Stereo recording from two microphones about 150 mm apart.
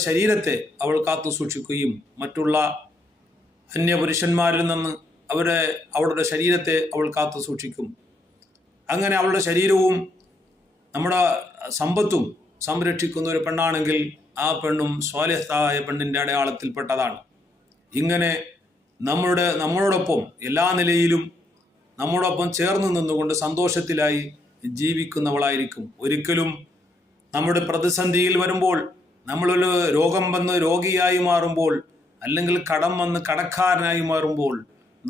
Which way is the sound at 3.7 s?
15° right (ahead or behind).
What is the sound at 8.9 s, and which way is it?
A man's voice, 15° right (ahead or behind).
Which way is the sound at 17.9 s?
15° right (ahead or behind).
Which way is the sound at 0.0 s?
15° right (ahead or behind).